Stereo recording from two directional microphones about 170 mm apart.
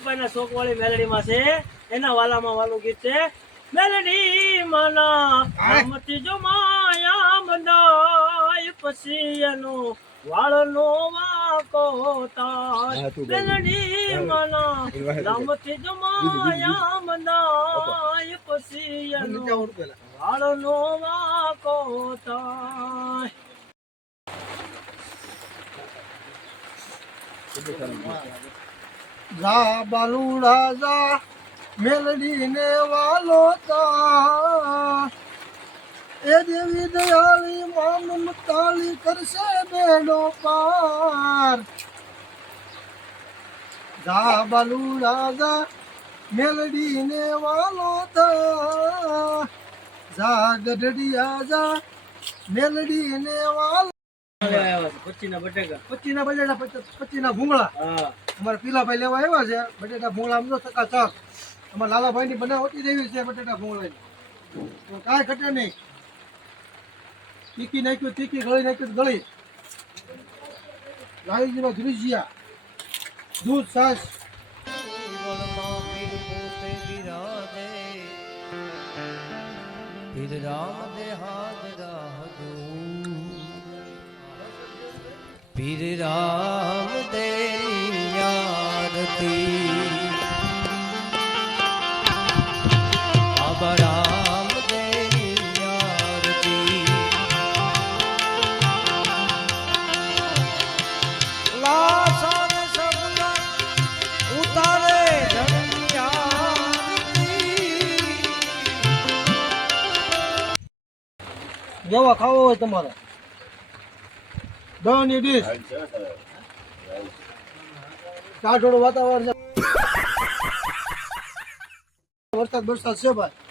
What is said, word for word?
શોકવાળી મેલડીમાં છે એના વાલામાં વાલું ગીત છે. મેલડી માના મતી જો માયા મંદાય પછી એનો વાળનો વાકો તાર. મેલડી માના મતી જો માયા મંદાય પછી એનો વાળનો વાકો તાર. જા બાલુડા જા મેલડી ને વાલો તા એ દેવી દયાળી માં મમતાળી કરશે બેડો પાર. જા બાલુડા જા મેલડી ને વાલો તા જા ગઢડિયા જા મેલડી ને વાલો. પચીના બટેકા પચીના બટેટા પચીના ભૂંગળા અમારે પીલાભાઈ લેવા આવ્યા છે. બટેટા ભૂંગળા આમ તો ટકા ચાક અમારા લાલાભાઈ ની બનાવટી દેવી છે બટેટા ભૂંગળા તો કાંઈ ઘટે નહીં. તીખી નાખ્યું તીખી ગળી નાખ્યું ગળી લાવીજી નો ધ્રુજિયા દૂધ છાશ. પીર રામ દેની આરતી બાબા રામ દેની આરતી લાસાન સબના ઉતારે ધનની આરતી. જેવા ખાવો હોય તમારે દવાની ડીશ કાઠોડું વાતાવરણ છે. વરસાદ વરસાદ છે ભાઈ.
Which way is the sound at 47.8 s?
20° left (ahead or behind).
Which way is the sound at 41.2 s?
15° left (ahead or behind).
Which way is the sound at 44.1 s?
10° left (ahead or behind).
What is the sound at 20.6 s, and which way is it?
Music, 10° left (ahead or behind).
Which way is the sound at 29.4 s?
15° left (ahead or behind).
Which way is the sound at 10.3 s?
5° left (ahead or behind).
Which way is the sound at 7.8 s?
5° left (ahead or behind).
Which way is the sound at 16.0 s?
10° left (ahead or behind).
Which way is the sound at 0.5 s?
15° left (ahead or behind).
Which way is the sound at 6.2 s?
5° left (ahead or behind).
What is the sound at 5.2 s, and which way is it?
Speech, 55° left (ahead or behind).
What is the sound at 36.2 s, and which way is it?
Speech, 15° left (ahead or behind).